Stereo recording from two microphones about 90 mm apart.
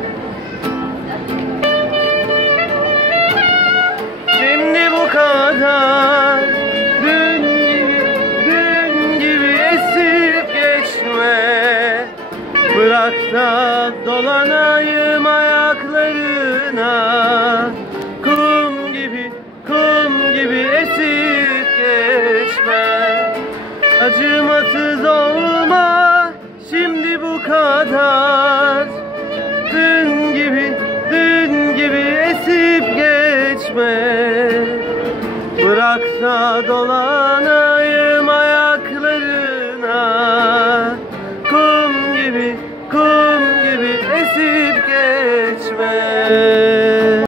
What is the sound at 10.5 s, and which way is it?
Music, 25° right (ahead or behind).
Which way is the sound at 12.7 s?
15° right (ahead or behind).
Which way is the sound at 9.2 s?
15° right (ahead or behind).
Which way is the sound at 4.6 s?
5° right (ahead or behind).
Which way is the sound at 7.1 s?
45° right (ahead or behind).